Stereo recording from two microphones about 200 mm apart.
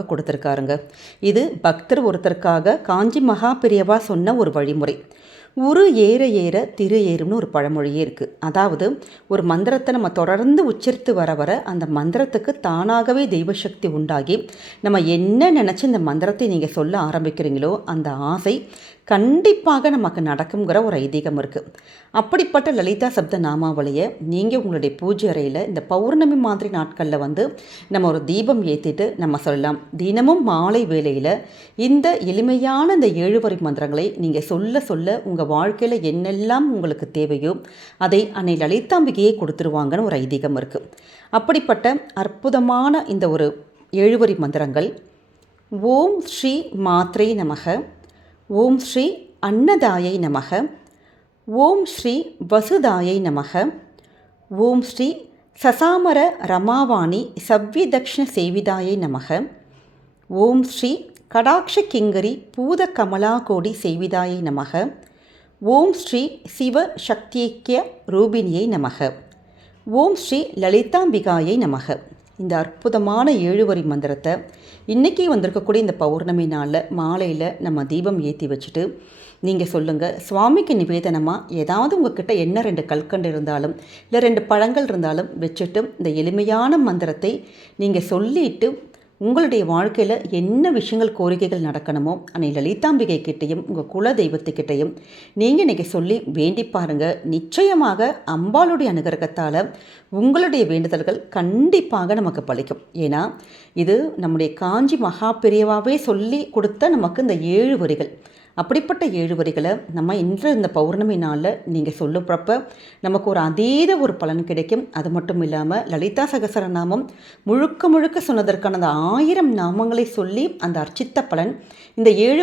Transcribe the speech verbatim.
கொடுத்துருக்காருங்க. இது பக்தர் ஒருத்தருக்காக காஞ்சி மகா பெரியவா சொன்ன ஒரு வழிமுறை. உரு ஏற ஏற திரு ஏறும்னு ஒரு பழமொழியே இருக்குது. அதாவது ஒரு மந்திரத்தை நம்ம தொடர்ந்து உச்சரித்து வர வர அந்த மந்திரத்துக்கு தானாகவே தெய்வசக்தி உண்டாகி நம்ம என்ன நினச்சி இந்த மந்திரத்தை நீங்கள் சொல்ல ஆரம்பிக்கிறீங்களோ அந்த ஆசை கண்டிப்பாக நமக்கு நடக்குங்கிற ஒரு ஐதீகம் இருக்குது. அப்படிப்பட்ட லலிதா சப்த நாமாவளியை நீங்கள் உங்களுடைய பூஜை அறையில் இந்த பௌர்ணமி மாதிரி நாட்களில் வந்து நம்ம ஒரு தீபம் ஏற்றிட்டு நம்ம சொல்லலாம். தினமும் மாலை வேளையில் இந்த எளிமையான இந்த ஏழு வரி மந்திரங்களை நீங்கள் சொல்ல சொல்ல உங்கள் வாழ்க்கையில் என்னெல்லாம் உங்களுக்கு தேவையோ அதை அன்னை லலிதாம்பிகையே கொடுத்துருவாங்கன்னு ஒரு ஐதீகம் இருக்குது. அப்படிப்பட்ட அற்புதமான இந்த ஒரு ஏழுவரி மந்திரங்கள் ஓம் ஸ்ரீ மாத்ரே நமக, ஓம் ஸ்ரீ அன்னதாயை நமக, ஓம் ஸ்ரீ வசுதாயை நமக, ஓம் ஸ்ரீ சசாமர ரமாவாணி சவ்யதக்ஷண சேவிதாயை நமக, ஓம் ஸ்ரீ கடாட்ச கிங்கரி பூத கமலா கோடி சேவிதாயை நமக, ஓம் ஸ்ரீ சிவ சக்தியக்கிய ரூபினியை நமக, ஓம் ஸ்ரீ லலிதாம்பிகாயை நமக. இந்த அற்புதமான ஏழுவரி மந்திரத்தை இன்றைக்கி வந்திருக்கக்கூடிய இந்த பௌர்ணமி நாளில் மாலையில் நம்ம தீபம் ஏற்றி வச்சுட்டு நீங்கள் சொல்லுங்கள். சுவாமிக்கு நிவேதனமாக ஏதாவது உங்கள்கிட்ட என்ன ரெண்டு கல்கண்டு இருந்தாலும் இல்லை ரெண்டு பழங்கள் இருந்தாலும் வச்சுட்டு இந்த எளிமையான மந்திரத்தை நீங்கள் சொல்லிட்டு உங்களுடைய வாழ்க்கையில் என்ன விஷயங்கள் கோரிக்கைகள் நடக்கணுமோ அன்னை லலிதாம்பிகை கிட்டையும் உங்கள் குல தெய்வத்துக்கிட்டையும் நீங்கள் இன்றைக்கி சொல்லி வேண்டி பாருங்கள். நிச்சயமாக அம்பாளுடைய அனுகிரகத்தால் உங்களுடைய வேண்டுதல்கள் கண்டிப்பாக நமக்கு பலிக்கும். ஏன்னா இது நம்முடைய காஞ்சி மகா பெரியவாவே சொல்லி கொடுத்த நமக்கு இந்த ஏழு வரிகள். அப்படிப்பட்ட ஏழு வரிகளை நம்ம இன்று இந்த பௌர்ணமி நாளில் நீங்கள் சொல்லுறப்ப நமக்கு ஒரு அதீத ஒரு பலன் கிடைக்கும். அது மட்டும் இல்லாமல் லலிதா சகசரநாமம் முழுக்க முழுக்க சொன்னதற்கான அந்த ஆயிரம் நாமங்களை சொல்லி அந்த அர்ச்சித்த பலன் இந்த ஏழு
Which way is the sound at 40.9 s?
Centre (ahead or behind).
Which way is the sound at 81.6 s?
Centre (ahead or behind).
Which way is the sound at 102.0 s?
Centre (ahead or behind).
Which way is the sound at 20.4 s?
5° right (ahead or behind).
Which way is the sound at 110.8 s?
Centre (ahead or behind).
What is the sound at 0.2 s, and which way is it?
A woman's voice, centre (ahead or behind).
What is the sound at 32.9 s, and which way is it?
Speech, centre (ahead or behind).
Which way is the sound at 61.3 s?
Centre (ahead or behind).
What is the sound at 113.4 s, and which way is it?
Speech, 5° left (ahead or behind).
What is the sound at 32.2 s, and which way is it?
Speech, 25° left (ahead or behind).